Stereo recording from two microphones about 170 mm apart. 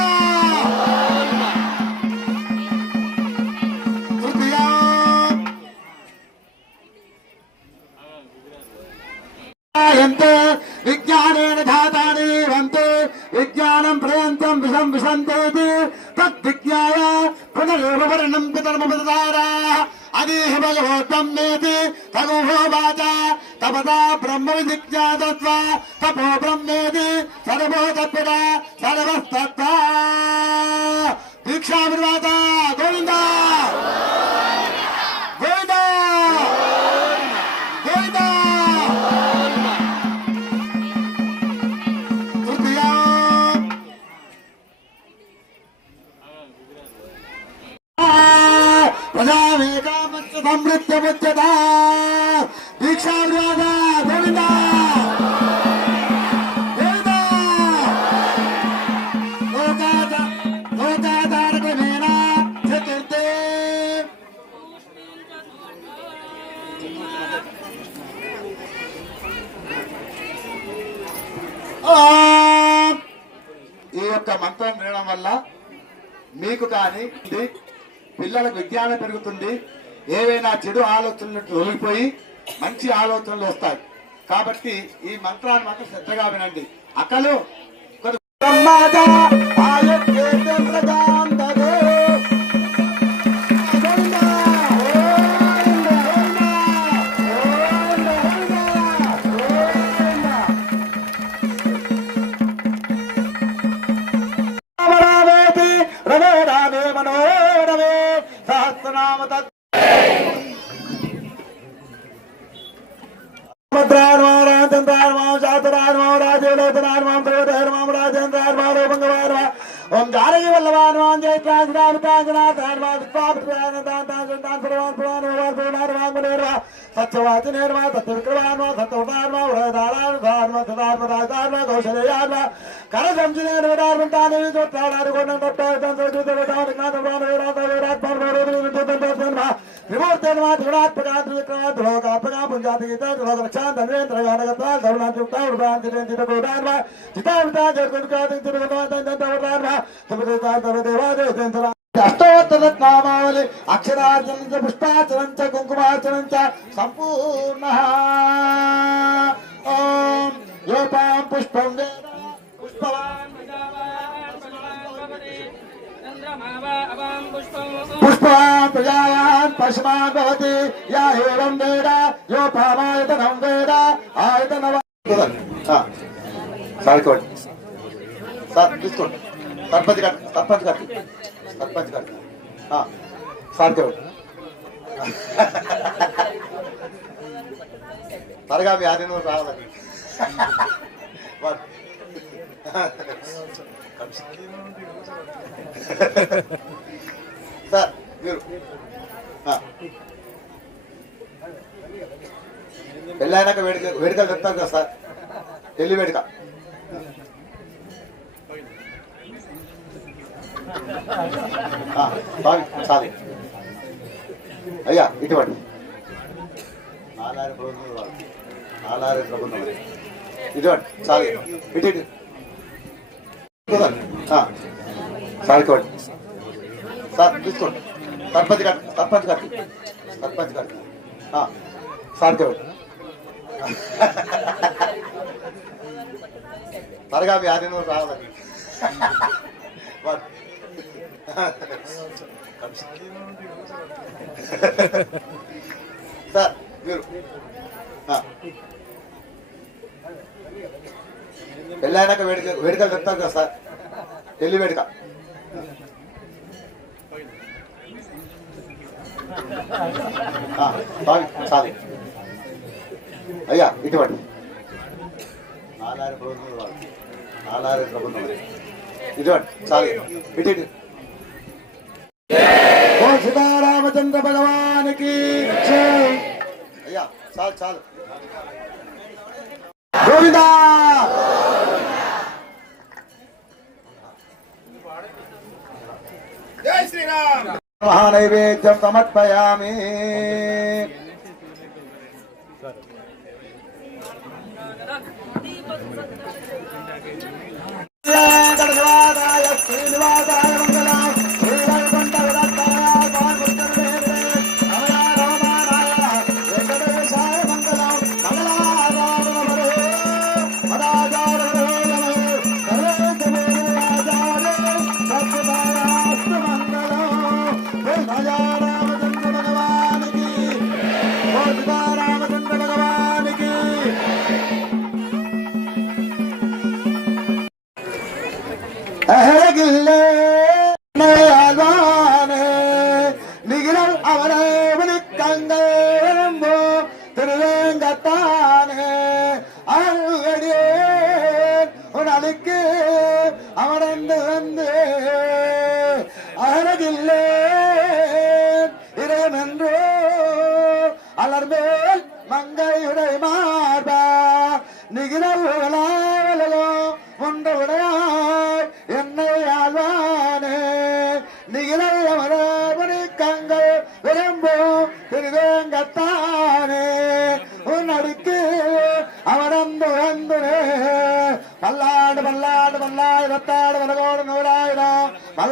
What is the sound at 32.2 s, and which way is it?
Speech, 20° left (ahead or behind).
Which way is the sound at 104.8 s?
10° right (ahead or behind).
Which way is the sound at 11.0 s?
25° left (ahead or behind).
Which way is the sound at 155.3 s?
5° left (ahead or behind).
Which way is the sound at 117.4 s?
10° right (ahead or behind).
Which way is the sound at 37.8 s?
20° left (ahead or behind).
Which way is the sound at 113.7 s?
10° right (ahead or behind).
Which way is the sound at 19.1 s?
25° left (ahead or behind).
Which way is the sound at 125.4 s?
10° right (ahead or behind).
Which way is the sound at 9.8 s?
25° left (ahead or behind).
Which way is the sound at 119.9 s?
10° right (ahead or behind).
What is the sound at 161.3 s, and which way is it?
Speech, 10° left (ahead or behind).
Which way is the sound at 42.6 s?
20° left (ahead or behind).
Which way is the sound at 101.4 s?
75° left (ahead or behind).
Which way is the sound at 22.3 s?
20° left (ahead or behind).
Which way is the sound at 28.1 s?
20° left (ahead or behind).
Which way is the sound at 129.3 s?
10° right (ahead or behind).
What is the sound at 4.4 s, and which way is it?
Music, 20° left (ahead or behind).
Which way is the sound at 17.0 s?
25° left (ahead or behind).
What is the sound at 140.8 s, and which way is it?
A man's voice, 10° right (ahead or behind).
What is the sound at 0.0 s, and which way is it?
Music, 25° left (ahead or behind).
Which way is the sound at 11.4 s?
25° left (ahead or behind).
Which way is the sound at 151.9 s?
5° left (ahead or behind).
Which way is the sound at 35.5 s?
20° left (ahead or behind).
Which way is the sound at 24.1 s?
20° left (ahead or behind).